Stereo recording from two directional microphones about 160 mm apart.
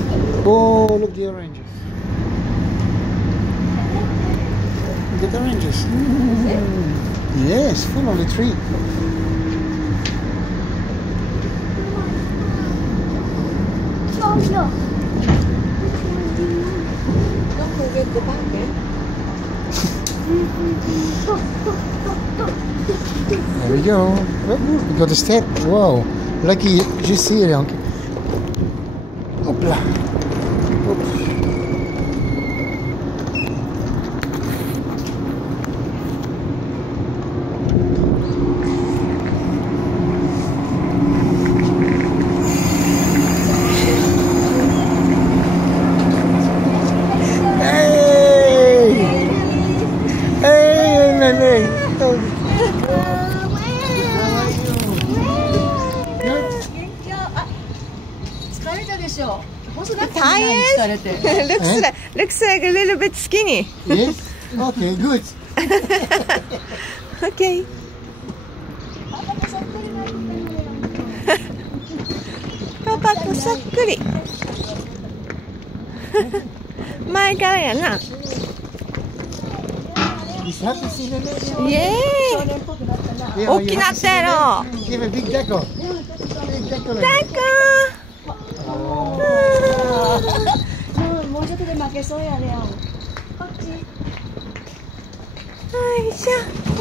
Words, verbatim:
Oh, look the oranges. Look at the oranges. Mm. Yes, full on the tree. No, no. Don't forget the bag, eh? There we go. Oh, we got a step. Wow. Lucky, just see it, Janke. Hopla. Oops. Tired? looks, eh? like, looks like a little bit skinny. Yes? Okay, good. Okay. Papa to sokkuri. Mae kara ya na. Yay! Okki natta yaro. Give a big deco. Big deco. Deco. もうちょっとで負けそうやね。こっち。よいしょ。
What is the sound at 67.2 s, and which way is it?
Speech, 15° left (ahead or behind).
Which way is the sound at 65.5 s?
Centre (ahead or behind).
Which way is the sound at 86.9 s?
10° left (ahead or behind).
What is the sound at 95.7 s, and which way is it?
A child's voice, 10° left (ahead or behind).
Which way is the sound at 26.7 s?
15° left (ahead or behind).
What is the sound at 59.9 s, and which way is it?
Speech, 25° left (ahead or behind).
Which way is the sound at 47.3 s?
10° left (ahead or behind).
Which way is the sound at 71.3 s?
5° left (ahead or behind).